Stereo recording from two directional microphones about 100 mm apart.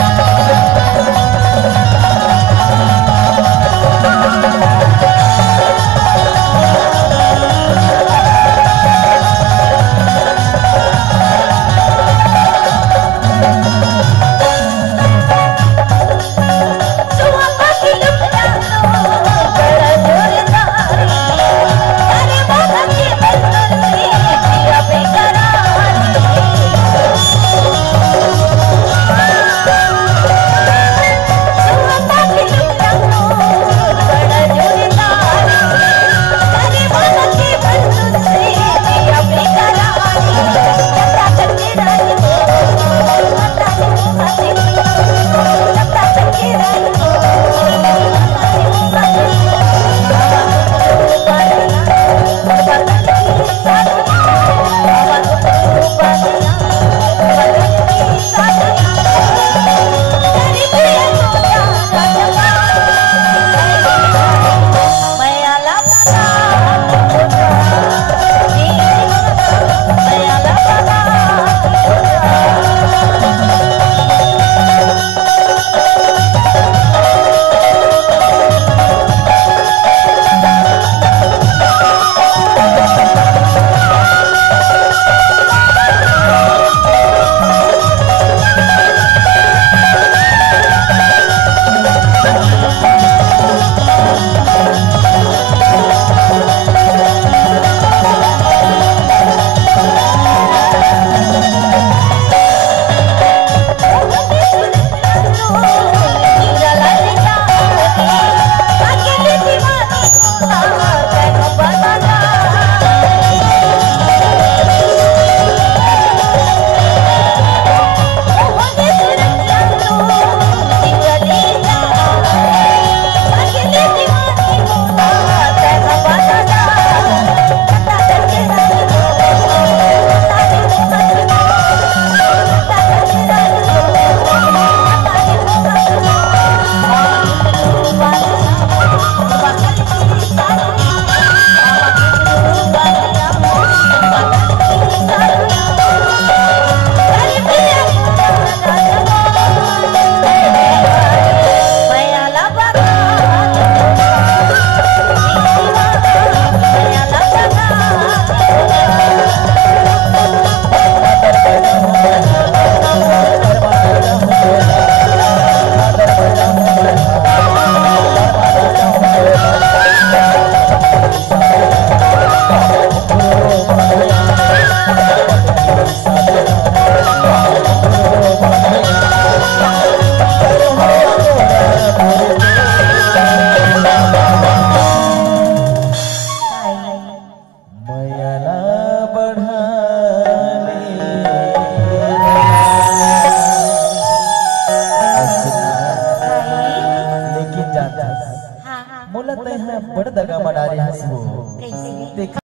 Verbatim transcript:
बड़ दगा मडारी हंसबो कैसे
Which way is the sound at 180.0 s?
45° left (ahead or behind).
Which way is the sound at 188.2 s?
45° left (ahead or behind).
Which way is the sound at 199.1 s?
40° left (ahead or behind).